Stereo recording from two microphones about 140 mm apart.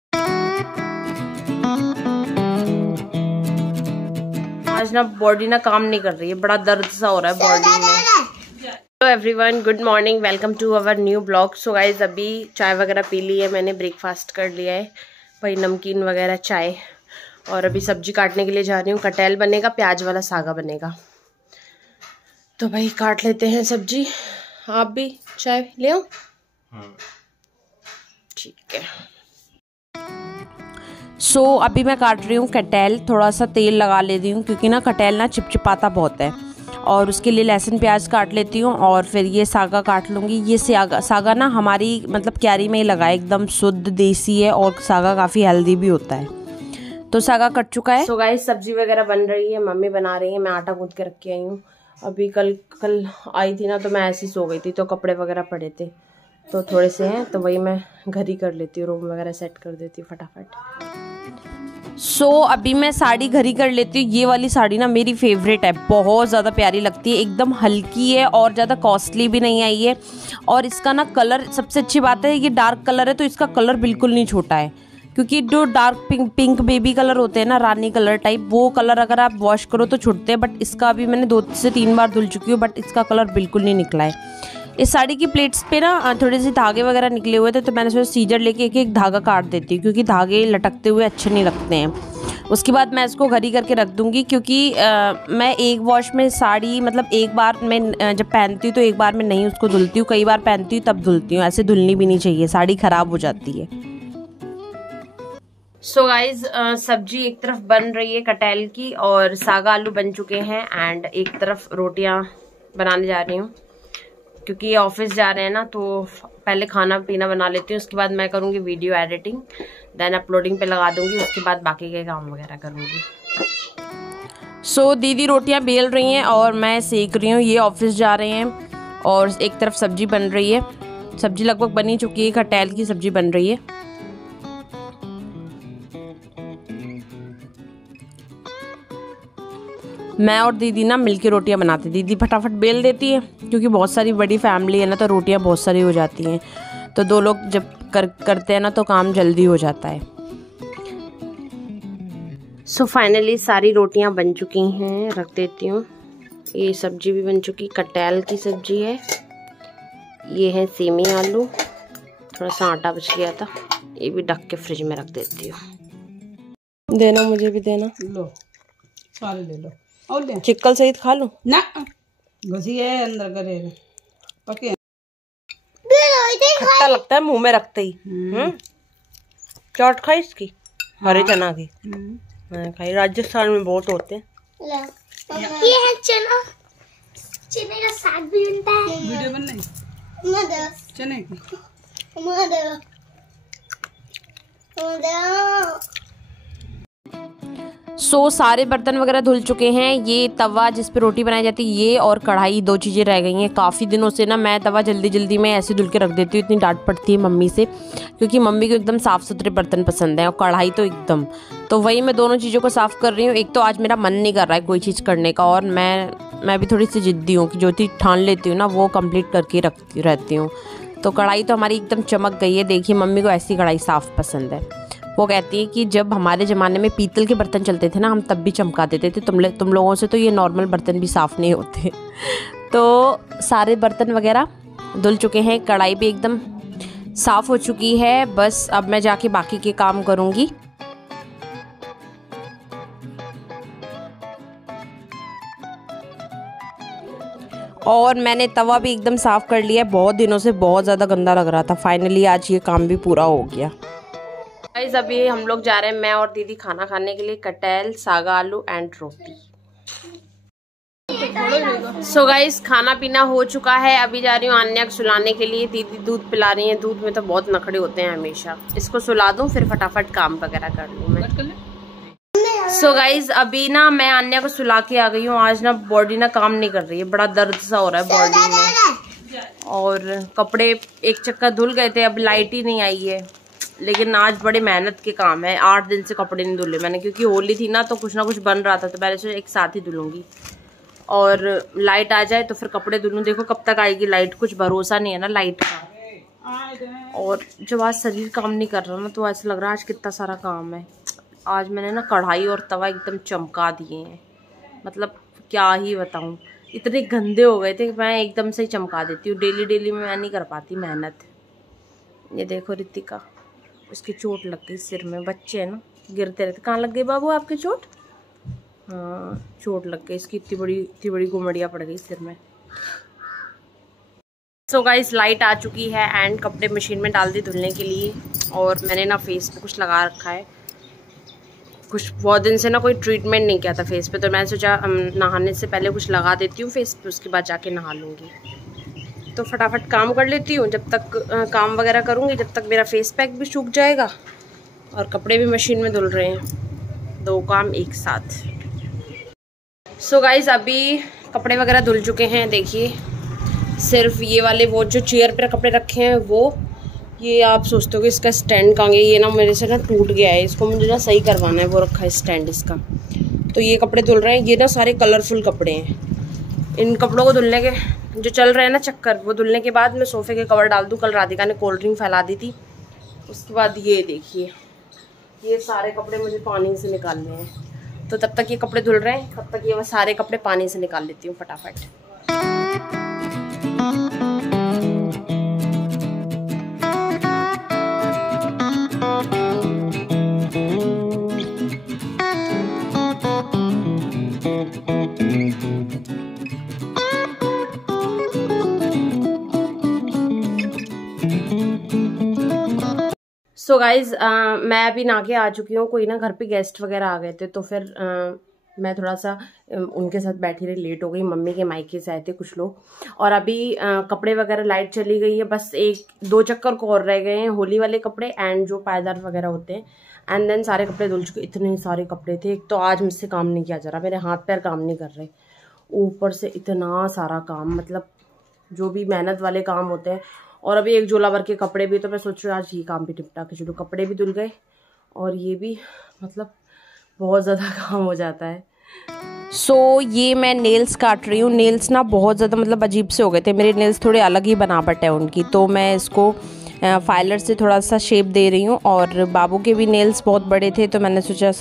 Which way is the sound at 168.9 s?
20° right (ahead or behind).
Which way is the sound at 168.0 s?
20° right (ahead or behind).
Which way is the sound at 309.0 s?
10° right (ahead or behind).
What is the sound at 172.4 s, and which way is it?
Speech, 10° right (ahead or behind).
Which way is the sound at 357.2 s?
65° right (ahead or behind).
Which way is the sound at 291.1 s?
20° right (ahead or behind).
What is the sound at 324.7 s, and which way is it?
Speech, 10° right (ahead or behind).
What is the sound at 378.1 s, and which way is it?
A woman's voice, centre (ahead or behind).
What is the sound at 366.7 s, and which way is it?
A woman's voice, 15° right (ahead or behind).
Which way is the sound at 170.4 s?
55° right (ahead or behind).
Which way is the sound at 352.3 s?
45° right (ahead or behind).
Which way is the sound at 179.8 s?
20° right (ahead or behind).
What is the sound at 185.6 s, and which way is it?
A child's voice, 40° left (ahead or behind).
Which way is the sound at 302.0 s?
5° right (ahead or behind).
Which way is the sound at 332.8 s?
10° right (ahead or behind).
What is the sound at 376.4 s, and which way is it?
Speech, 30° left (ahead or behind).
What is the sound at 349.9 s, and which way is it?
Speech, 5° right (ahead or behind).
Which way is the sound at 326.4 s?
5° left (ahead or behind).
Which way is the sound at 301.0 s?
15° right (ahead or behind).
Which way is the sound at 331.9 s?
15° right (ahead or behind).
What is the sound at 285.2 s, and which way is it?
Speech, 10° right (ahead or behind).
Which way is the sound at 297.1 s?
5° right (ahead or behind).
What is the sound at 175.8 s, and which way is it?
A child's voice, 30° right (ahead or behind).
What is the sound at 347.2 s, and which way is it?
Speech, 10° right (ahead or behind).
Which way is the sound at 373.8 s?
30° left (ahead or behind).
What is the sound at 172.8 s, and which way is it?
Speech, 25° right (ahead or behind).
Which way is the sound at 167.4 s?
65° right (ahead or behind).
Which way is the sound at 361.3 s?
60° right (ahead or behind).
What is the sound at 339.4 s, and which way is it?
Speech, 5° right (ahead or behind).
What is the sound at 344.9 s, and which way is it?
Speech, 55° right (ahead or behind).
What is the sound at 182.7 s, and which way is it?
Speech, 15° right (ahead or behind).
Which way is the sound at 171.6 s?
30° right (ahead or behind).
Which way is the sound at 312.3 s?
25° right (ahead or behind).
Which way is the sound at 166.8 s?
90° right.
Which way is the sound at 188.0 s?
50° left (ahead or behind).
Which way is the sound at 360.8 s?
40° right (ahead or behind).